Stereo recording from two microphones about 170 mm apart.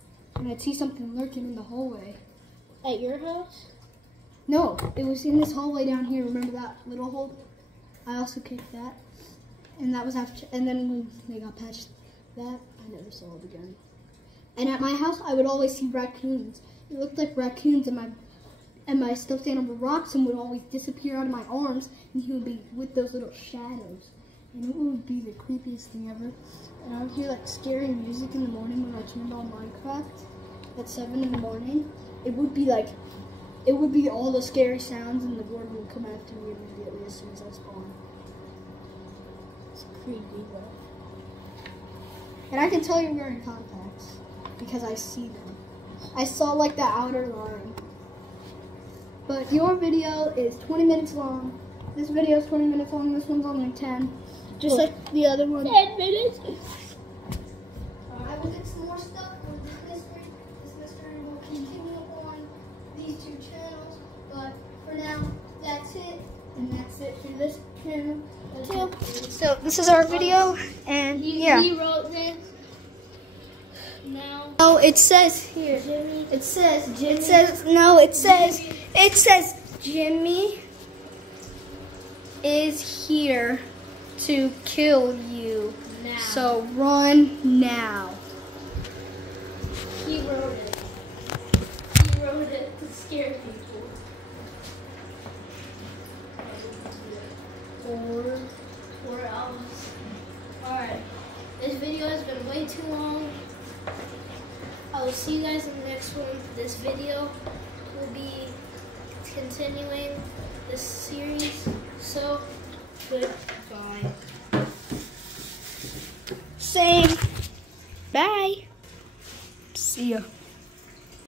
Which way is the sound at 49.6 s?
5° right (ahead or behind).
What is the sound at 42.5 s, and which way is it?
A woman's voice, centre (ahead or behind).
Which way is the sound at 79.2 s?
10° right (ahead or behind).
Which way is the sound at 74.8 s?
55° right (ahead or behind).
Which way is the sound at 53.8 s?
5° left (ahead or behind).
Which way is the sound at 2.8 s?
30° right (ahead or behind).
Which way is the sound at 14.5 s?
5° left (ahead or behind).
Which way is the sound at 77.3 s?
50° right (ahead or behind).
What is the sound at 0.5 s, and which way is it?
Speech, 10° left (ahead or behind).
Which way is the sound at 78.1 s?
20° right (ahead or behind).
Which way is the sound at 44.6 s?
Centre (ahead or behind).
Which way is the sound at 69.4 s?
5° right (ahead or behind).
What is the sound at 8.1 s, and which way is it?
Speech, 5° left (ahead or behind).